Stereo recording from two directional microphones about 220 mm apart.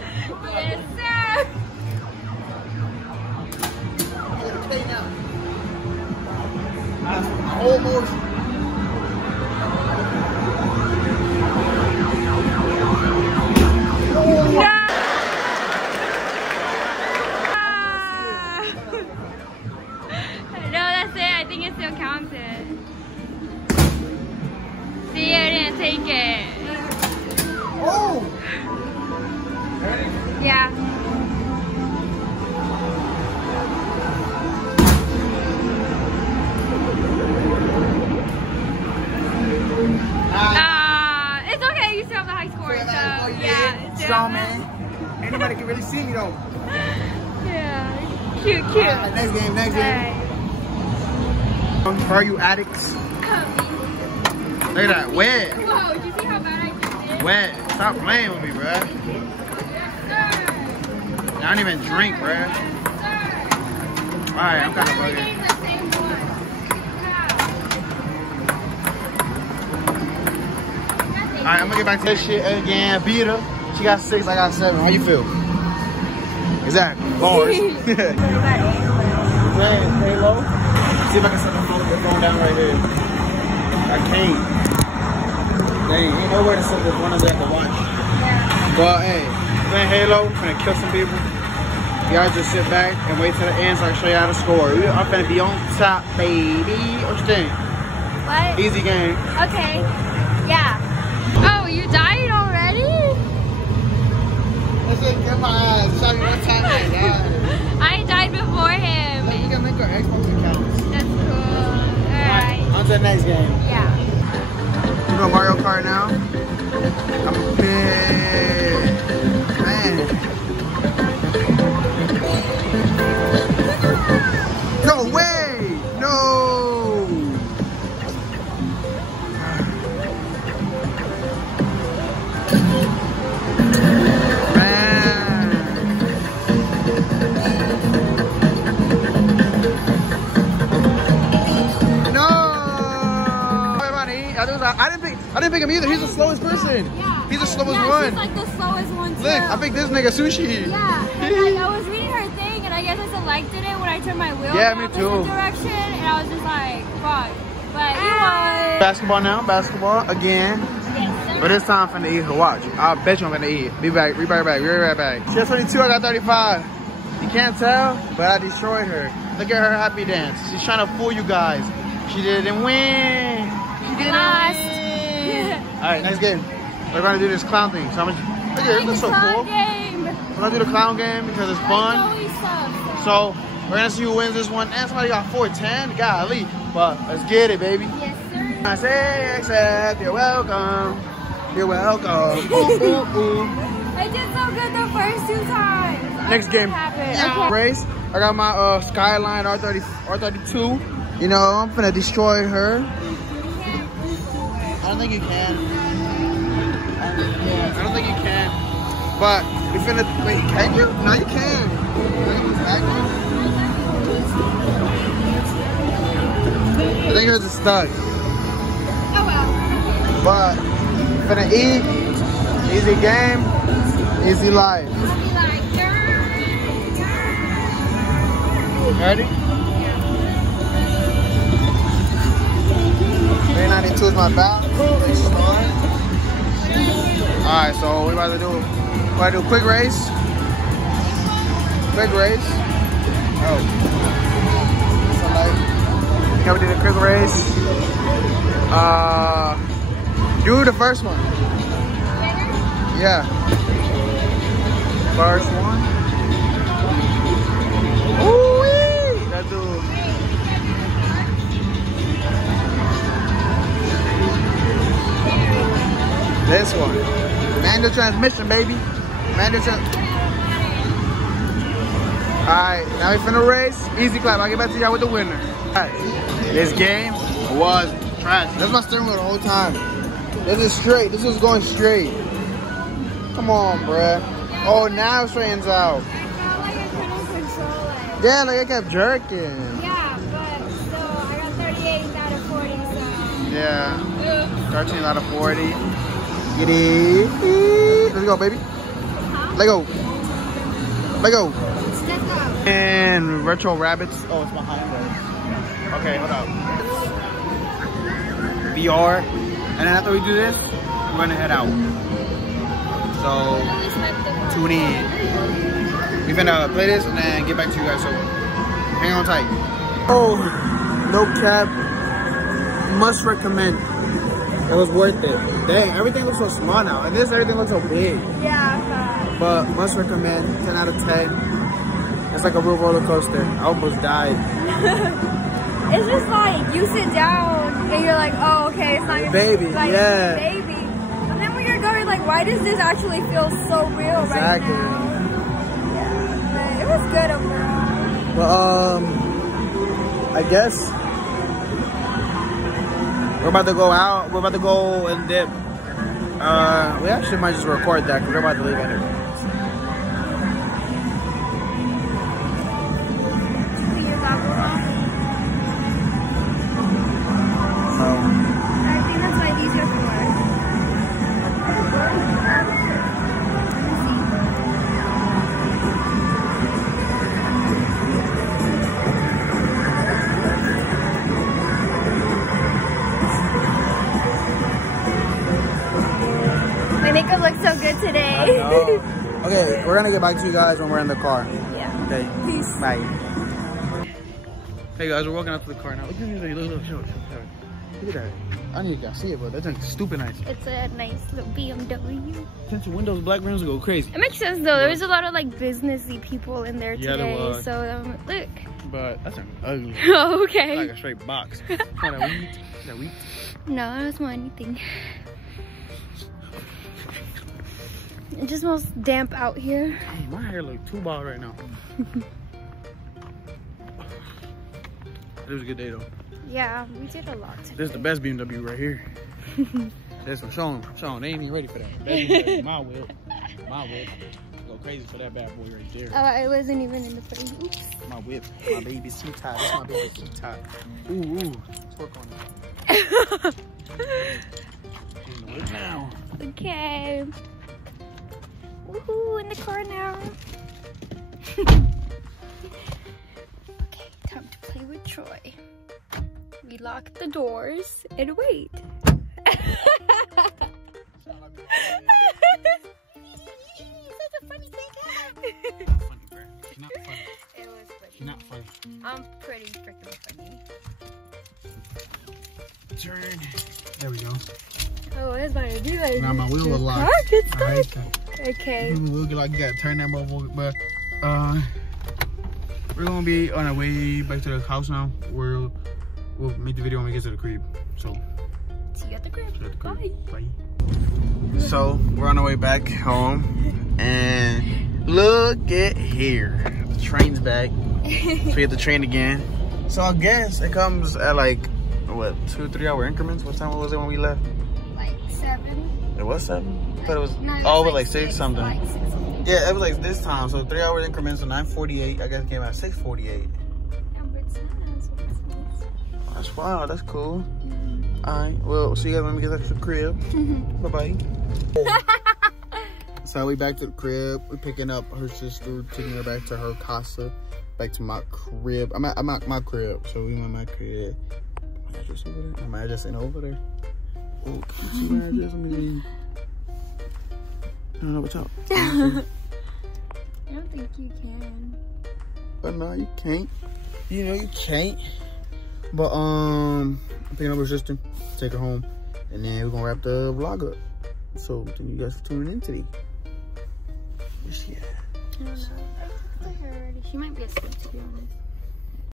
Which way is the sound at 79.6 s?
10° right (ahead or behind).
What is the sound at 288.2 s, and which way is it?
Speech, 15° right (ahead or behind).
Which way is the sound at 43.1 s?
5° right (ahead or behind).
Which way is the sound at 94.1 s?
10° right (ahead or behind).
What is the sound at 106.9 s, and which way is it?
Speech, 45° right (ahead or behind).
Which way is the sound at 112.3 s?
45° right (ahead or behind).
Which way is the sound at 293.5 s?
5° right (ahead or behind).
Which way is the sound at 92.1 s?
30° right (ahead or behind).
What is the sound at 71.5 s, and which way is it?
Speech, centre (ahead or behind).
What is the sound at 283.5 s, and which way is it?
Speech, 15° right (ahead or behind).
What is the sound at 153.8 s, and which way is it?
Speech, 5° right (ahead or behind).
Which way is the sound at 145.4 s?
5° right (ahead or behind).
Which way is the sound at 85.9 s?
10° right (ahead or behind).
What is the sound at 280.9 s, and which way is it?
Speech, 15° right (ahead or behind).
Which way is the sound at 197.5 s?
10° right (ahead or behind).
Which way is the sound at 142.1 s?
20° right (ahead or behind).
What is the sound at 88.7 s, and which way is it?
Speech, 30° right (ahead or behind).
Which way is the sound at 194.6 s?
10° right (ahead or behind).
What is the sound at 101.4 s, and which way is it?
Vehicle, centre (ahead or behind).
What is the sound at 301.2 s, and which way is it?
Speech, 20° right (ahead or behind).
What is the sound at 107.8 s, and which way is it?
Vehicle, centre (ahead or behind).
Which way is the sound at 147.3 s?
Centre (ahead or behind).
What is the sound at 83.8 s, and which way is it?
Speech, 30° right (ahead or behind).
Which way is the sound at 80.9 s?
30° right (ahead or behind).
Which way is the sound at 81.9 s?
15° right (ahead or behind).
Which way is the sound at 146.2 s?
15° left (ahead or behind).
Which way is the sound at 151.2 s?
5° right (ahead or behind).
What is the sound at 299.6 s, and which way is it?
Speech, 15° right (ahead or behind).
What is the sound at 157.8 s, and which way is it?
Speech, 5° right (ahead or behind).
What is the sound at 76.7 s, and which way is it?
Speech, 15° right (ahead or behind).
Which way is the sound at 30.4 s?
10° right (ahead or behind).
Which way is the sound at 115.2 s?
10° right (ahead or behind).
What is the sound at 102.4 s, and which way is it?
Cat, 15° right (ahead or behind).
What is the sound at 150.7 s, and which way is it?
Speech, 15° left (ahead or behind).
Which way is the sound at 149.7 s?
5° right (ahead or behind).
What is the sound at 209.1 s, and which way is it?
Speech, centre (ahead or behind).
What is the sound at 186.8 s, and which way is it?
Speech, 5° right (ahead or behind).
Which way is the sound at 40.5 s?
5° right (ahead or behind).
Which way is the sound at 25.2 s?
5° right (ahead or behind).